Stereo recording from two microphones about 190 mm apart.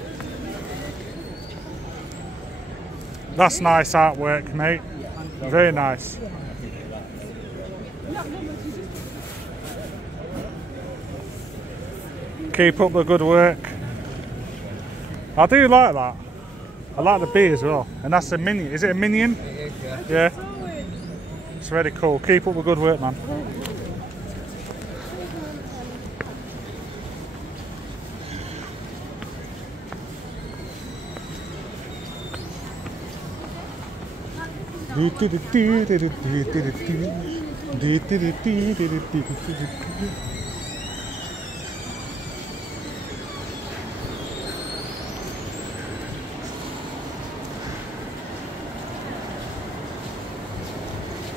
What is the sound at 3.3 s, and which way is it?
Speech, centre (ahead or behind).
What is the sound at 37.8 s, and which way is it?
Speech, 30° right (ahead or behind).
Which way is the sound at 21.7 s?
10° right (ahead or behind).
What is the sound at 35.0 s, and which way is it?
Speech, 35° right (ahead or behind).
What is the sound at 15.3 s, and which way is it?
Speech, 10° right (ahead or behind).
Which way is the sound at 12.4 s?
10° right (ahead or behind).